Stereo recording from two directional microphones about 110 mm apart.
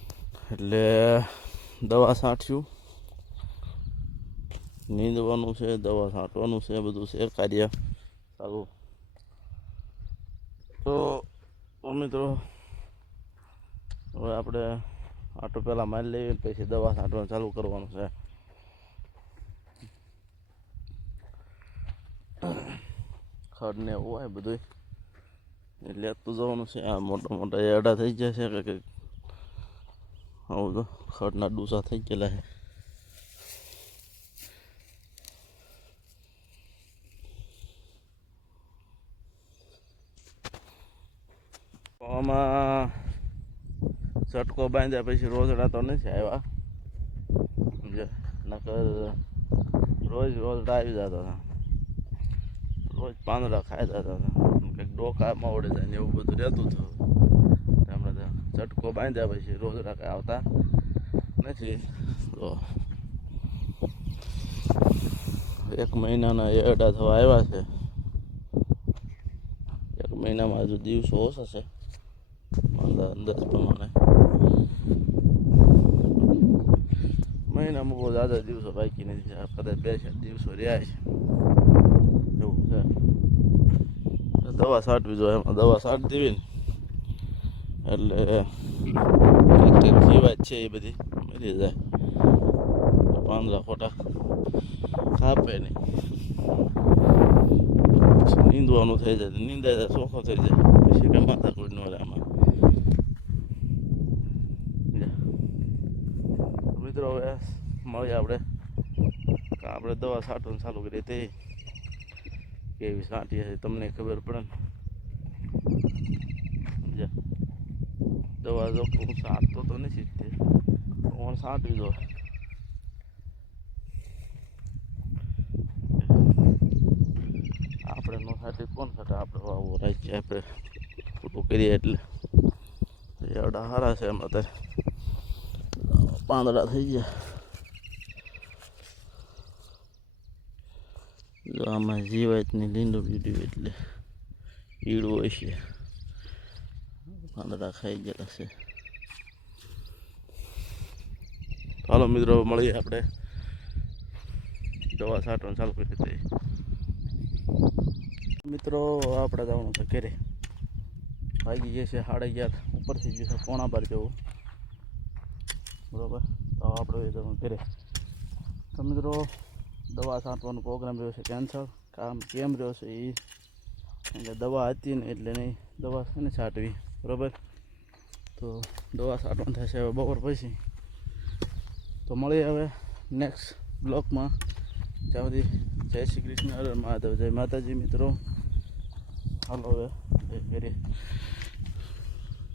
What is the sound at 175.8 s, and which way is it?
Speech, 30° right (ahead or behind).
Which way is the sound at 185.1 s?
25° right (ahead or behind).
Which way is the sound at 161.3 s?
20° right (ahead or behind).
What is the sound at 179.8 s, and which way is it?
Speech, 30° right (ahead or behind).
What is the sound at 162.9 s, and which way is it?
Speech, 5° right (ahead or behind).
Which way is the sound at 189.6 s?
40° right (ahead or behind).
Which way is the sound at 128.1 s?
20° right (ahead or behind).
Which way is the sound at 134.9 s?
45° left (ahead or behind).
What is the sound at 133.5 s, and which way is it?
Speech, 20° left (ahead or behind).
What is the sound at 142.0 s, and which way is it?
Speech, 10° left (ahead or behind).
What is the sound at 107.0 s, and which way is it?
Speech, 25° right (ahead or behind).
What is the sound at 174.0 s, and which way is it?
Speech, 15° right (ahead or behind).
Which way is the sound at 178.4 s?
25° right (ahead or behind).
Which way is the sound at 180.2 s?
20° right (ahead or behind).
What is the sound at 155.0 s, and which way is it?
Speech, 5° right (ahead or behind).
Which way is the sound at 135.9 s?
20° left (ahead or behind).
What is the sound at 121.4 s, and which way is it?
Speech, 25° right (ahead or behind).